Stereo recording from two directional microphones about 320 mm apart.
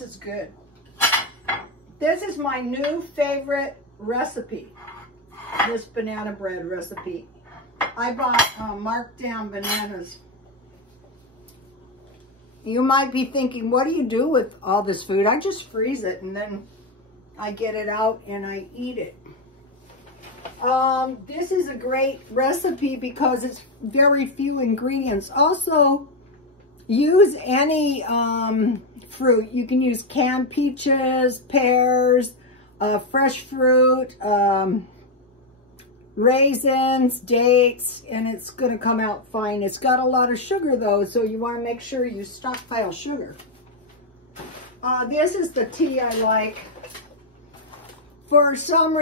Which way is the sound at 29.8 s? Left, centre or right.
Left.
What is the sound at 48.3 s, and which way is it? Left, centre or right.
Speech, left.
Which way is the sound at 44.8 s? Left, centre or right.
Left.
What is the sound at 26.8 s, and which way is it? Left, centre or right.
A woman's voice, centre.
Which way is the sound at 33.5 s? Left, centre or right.
Left.